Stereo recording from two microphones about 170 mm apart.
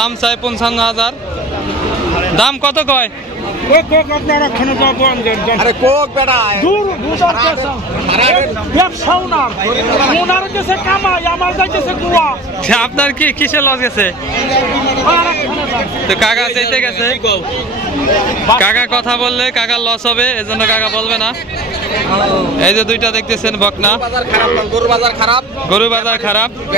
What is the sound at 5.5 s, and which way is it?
Speech, 35° right (ahead or behind).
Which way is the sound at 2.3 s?
5° left (ahead or behind).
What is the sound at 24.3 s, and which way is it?
Speech, 40° right (ahead or behind).